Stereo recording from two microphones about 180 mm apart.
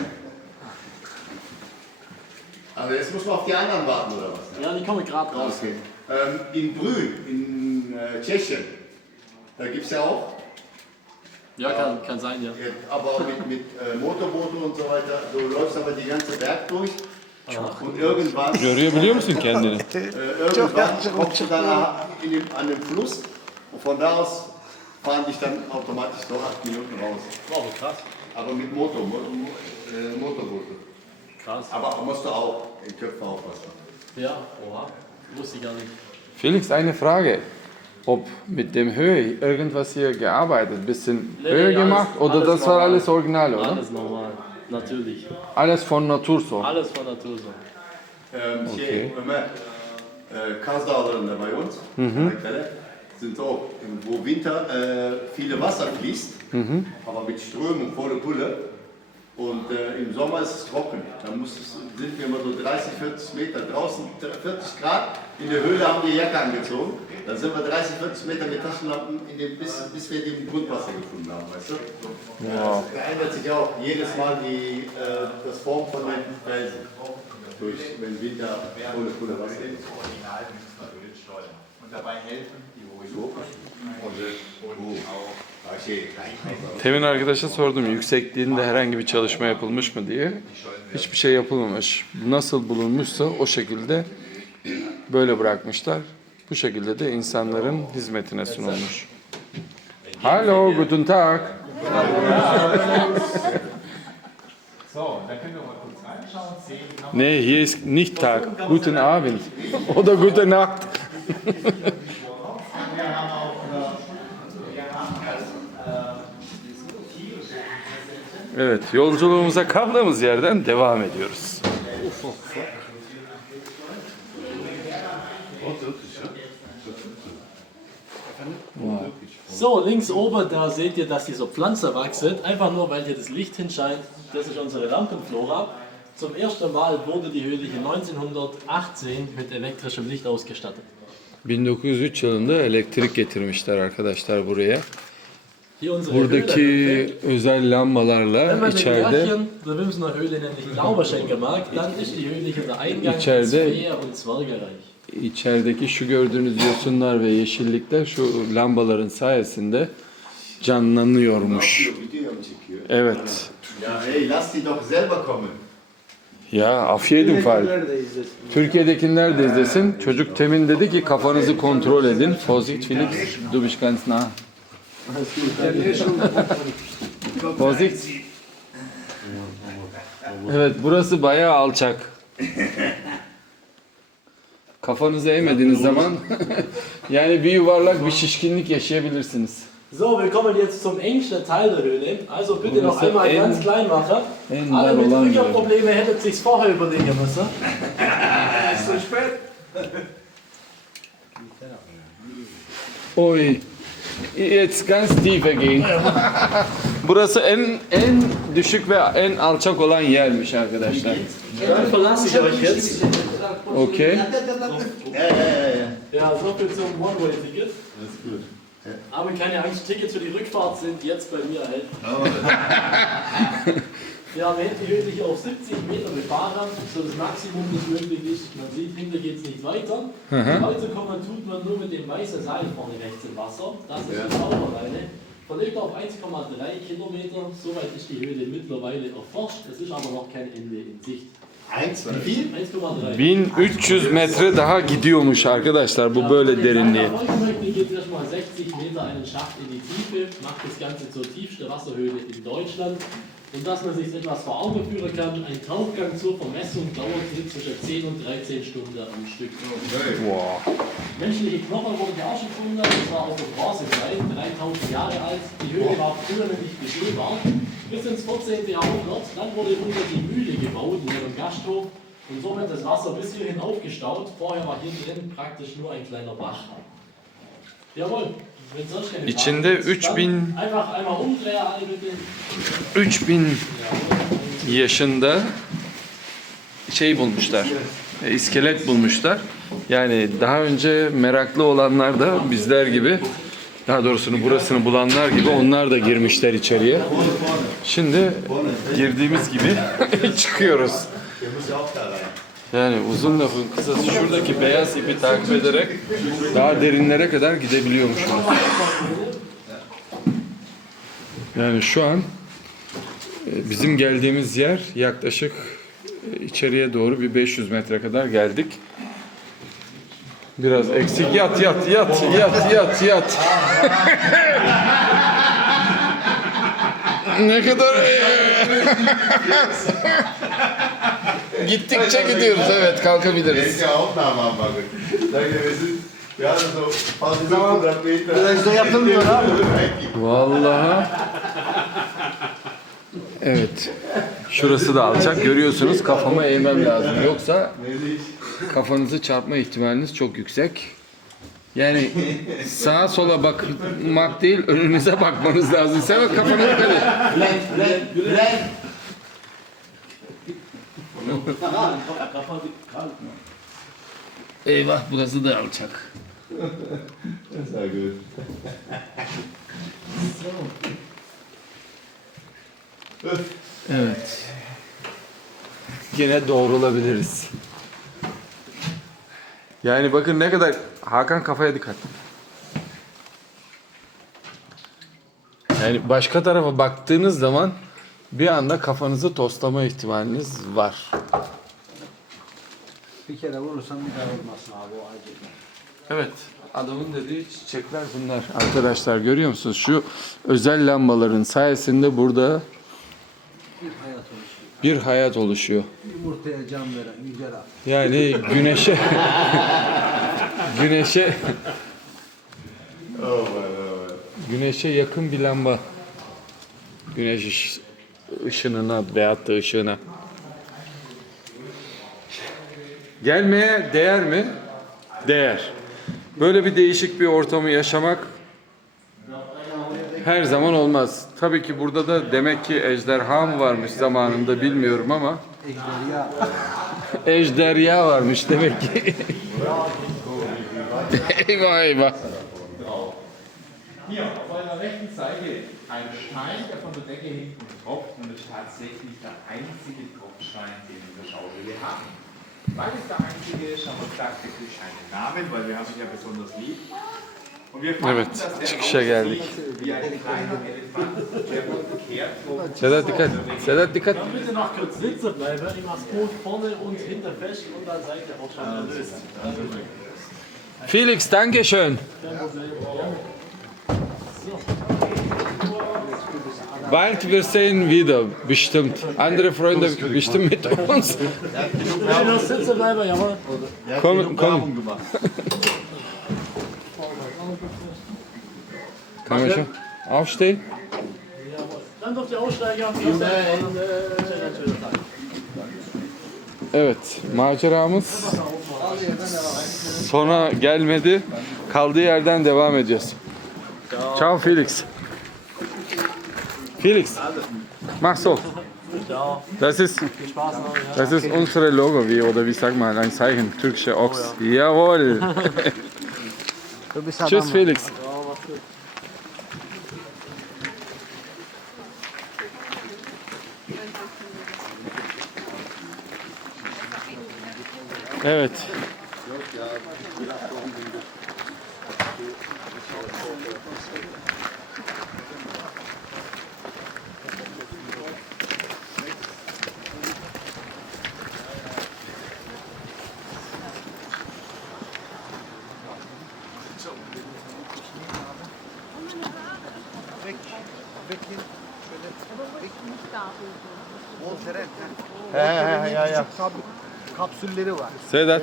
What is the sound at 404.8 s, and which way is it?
Speech, 35° left (ahead or behind).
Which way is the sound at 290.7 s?
20° left (ahead or behind).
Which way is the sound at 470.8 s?
30° left (ahead or behind).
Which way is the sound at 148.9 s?
35° left (ahead or behind).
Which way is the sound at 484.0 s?
35° left (ahead or behind).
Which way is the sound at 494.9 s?
70° right (ahead or behind).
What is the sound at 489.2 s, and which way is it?
Speech, 60° left (ahead or behind).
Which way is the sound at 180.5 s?
25° left (ahead or behind).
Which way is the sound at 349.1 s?
65° left (ahead or behind).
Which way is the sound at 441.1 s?
75° left (ahead or behind).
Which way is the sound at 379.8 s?
25° right (ahead or behind).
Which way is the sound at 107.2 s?
35° left (ahead or behind).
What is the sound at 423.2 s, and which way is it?
A man's voice, 20° left (ahead or behind).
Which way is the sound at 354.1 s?
65° left (ahead or behind).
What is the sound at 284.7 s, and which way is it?
Speech, centre (ahead or behind).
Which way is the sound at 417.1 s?
45° left (ahead or behind).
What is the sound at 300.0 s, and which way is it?
Speech, 5° right (ahead or behind).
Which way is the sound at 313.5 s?
55° left (ahead or behind).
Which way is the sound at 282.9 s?
Centre (ahead or behind).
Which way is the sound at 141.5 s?
50° left (ahead or behind).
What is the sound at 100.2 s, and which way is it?
Speech, 20° left (ahead or behind).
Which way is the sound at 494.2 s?
50° right (ahead or behind).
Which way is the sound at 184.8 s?
30° left (ahead or behind).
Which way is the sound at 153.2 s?
35° left (ahead or behind).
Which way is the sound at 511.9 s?
15° left (ahead or behind).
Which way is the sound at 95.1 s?
20° left (ahead or behind).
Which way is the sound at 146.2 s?
55° left (ahead or behind).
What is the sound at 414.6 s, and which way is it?
Speech, 40° left (ahead or behind).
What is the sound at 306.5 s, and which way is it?
Speech, 40° left (ahead or behind).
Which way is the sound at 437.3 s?
35° left (ahead or behind).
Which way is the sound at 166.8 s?
15° left (ahead or behind).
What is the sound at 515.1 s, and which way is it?
Speech, 10° left (ahead or behind).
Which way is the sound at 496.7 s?
30° left (ahead or behind).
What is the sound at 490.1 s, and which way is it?
Speech, 40° left (ahead or behind).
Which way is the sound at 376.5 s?
30° left (ahead or behind).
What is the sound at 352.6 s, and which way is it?
Speech, 80° left.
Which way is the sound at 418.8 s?
35° left (ahead or behind).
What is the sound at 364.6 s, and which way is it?
A man's voice, 75° left (ahead or behind).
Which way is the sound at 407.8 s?
40° left (ahead or behind).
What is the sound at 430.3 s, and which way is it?
A man's voice, 35° left (ahead or behind).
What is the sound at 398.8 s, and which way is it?
Speech, 20° left (ahead or behind).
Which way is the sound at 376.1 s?
45° left (ahead or behind).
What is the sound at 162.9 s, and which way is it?
Speech, 25° left (ahead or behind).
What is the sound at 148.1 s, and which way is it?
Speech, 55° left (ahead or behind).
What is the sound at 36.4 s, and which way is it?
Speech, 10° left (ahead or behind).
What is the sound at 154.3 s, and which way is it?
Speech, 20° right (ahead or behind).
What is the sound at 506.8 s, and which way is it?
Speech, 40° left (ahead or behind).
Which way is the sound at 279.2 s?
Centre (ahead or behind).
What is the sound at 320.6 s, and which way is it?
A man's voice, 15° left (ahead or behind).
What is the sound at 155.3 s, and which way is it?
Speech, 35° left (ahead or behind).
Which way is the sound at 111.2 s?
30° left (ahead or behind).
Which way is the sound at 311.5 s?
45° left (ahead or behind).